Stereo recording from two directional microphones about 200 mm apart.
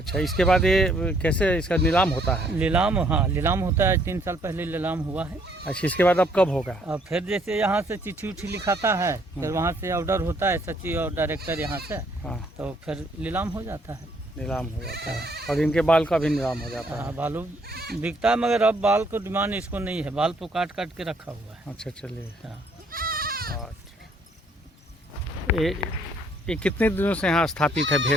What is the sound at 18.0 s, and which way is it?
Speech, 5° right (ahead or behind).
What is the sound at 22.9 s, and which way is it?
Goat, 45° right (ahead or behind).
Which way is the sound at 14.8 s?
50° right (ahead or behind).